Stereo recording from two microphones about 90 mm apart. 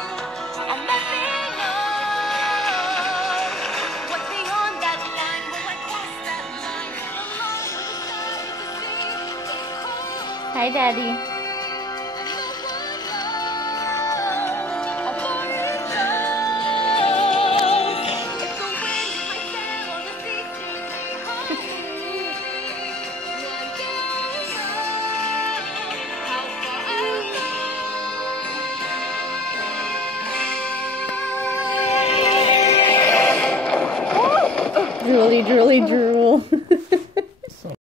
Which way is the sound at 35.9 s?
65° right (ahead or behind).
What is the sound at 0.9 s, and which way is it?
Music, 10° right (ahead or behind).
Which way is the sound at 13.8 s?
35° left (ahead or behind).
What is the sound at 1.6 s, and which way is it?
Music, 5° left (ahead or behind).